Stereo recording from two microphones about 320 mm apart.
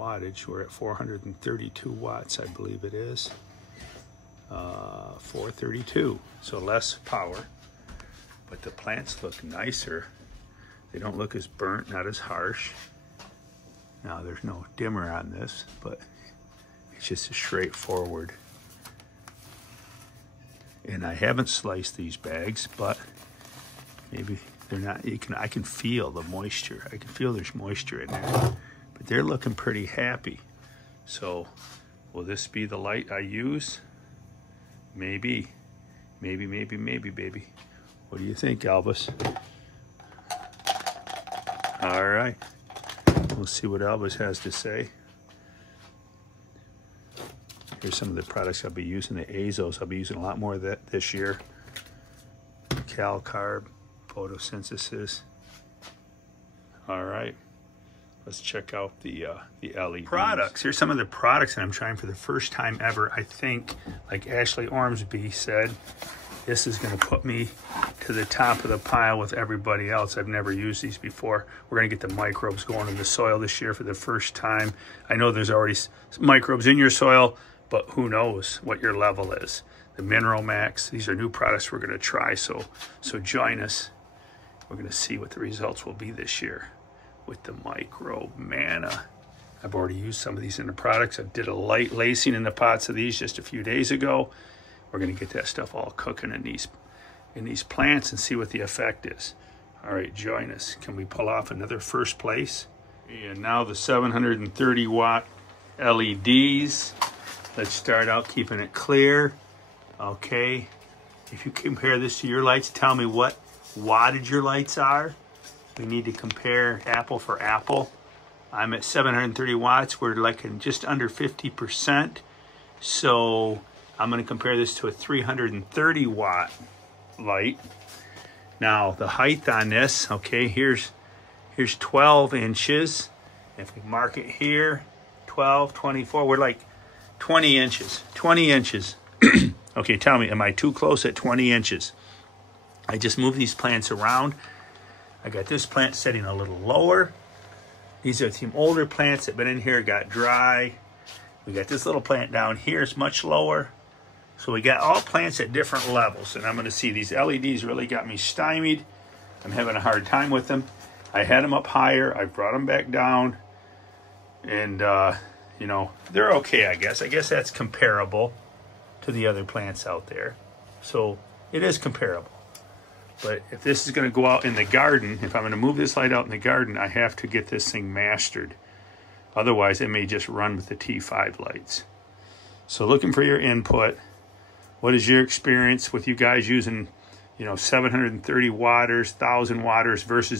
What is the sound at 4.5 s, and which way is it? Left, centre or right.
Speech, centre.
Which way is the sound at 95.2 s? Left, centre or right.
Centre.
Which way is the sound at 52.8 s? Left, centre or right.
Centre.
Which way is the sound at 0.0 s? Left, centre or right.
Centre.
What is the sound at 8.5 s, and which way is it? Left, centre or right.
Speech, centre.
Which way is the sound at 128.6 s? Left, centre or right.
Centre.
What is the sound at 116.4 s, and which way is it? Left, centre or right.
Speech, centre.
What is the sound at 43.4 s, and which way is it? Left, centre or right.
Speech, centre.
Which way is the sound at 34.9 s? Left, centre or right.
Centre.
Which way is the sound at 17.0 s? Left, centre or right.
Centre.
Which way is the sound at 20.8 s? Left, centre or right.
Centre.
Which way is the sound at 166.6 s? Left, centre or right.
Centre.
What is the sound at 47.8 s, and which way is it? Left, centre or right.
Speech, centre.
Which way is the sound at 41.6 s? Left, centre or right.
Centre.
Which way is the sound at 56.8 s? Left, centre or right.
Centre.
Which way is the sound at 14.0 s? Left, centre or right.
Centre.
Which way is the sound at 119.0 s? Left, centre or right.
Centre.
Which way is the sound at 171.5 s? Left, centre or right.
Centre.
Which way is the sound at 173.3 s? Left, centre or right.
Centre.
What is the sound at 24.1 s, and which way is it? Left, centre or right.
Speech, centre.